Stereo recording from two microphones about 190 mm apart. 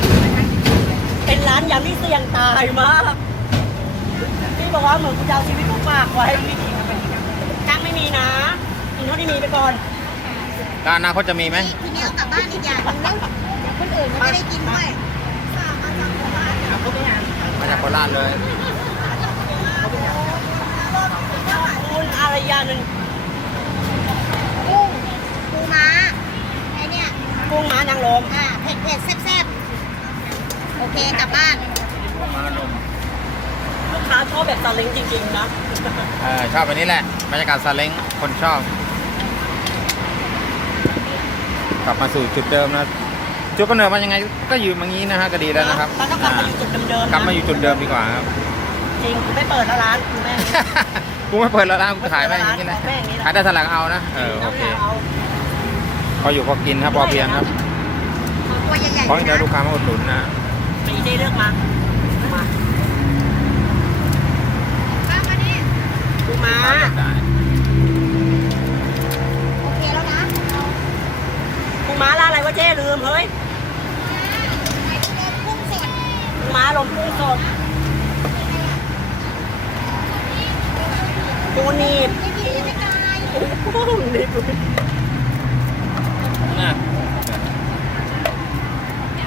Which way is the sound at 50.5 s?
Centre (ahead or behind).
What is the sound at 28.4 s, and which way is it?
Vehicle, 65° left (ahead or behind).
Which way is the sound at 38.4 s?
5° right (ahead or behind).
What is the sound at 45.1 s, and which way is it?
Speech, 10° right (ahead or behind).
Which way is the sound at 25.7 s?
60° left (ahead or behind).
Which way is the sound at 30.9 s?
60° left (ahead or behind).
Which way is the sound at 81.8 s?
15° right (ahead or behind).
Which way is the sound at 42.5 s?
20° right (ahead or behind).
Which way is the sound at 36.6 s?
Centre (ahead or behind).